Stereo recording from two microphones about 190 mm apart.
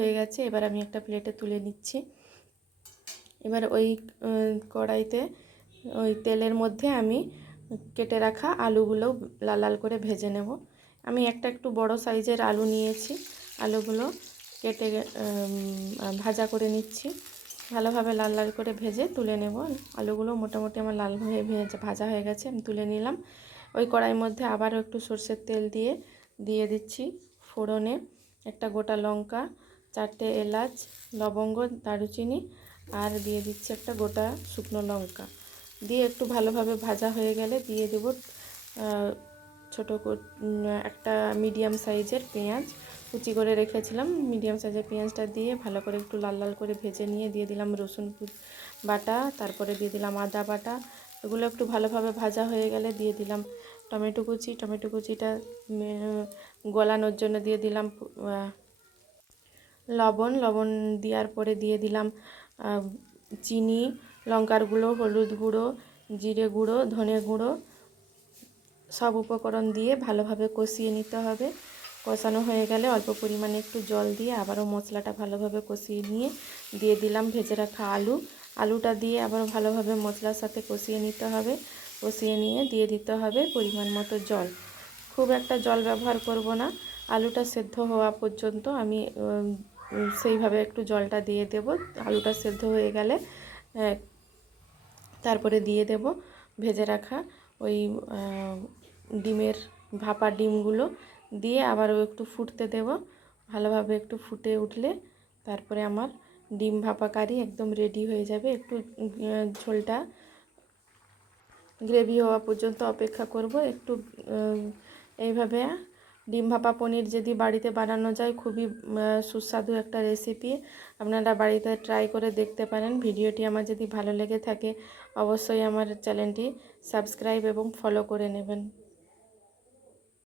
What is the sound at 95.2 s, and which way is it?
Speech, 15° right (ahead or behind).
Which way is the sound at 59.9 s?
10° right (ahead or behind).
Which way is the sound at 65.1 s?
5° right (ahead or behind).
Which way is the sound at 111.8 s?
15° right (ahead or behind).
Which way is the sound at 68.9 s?
15° right (ahead or behind).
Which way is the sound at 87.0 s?
10° right (ahead or behind).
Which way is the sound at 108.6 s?
10° right (ahead or behind).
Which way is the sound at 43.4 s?
10° right (ahead or behind).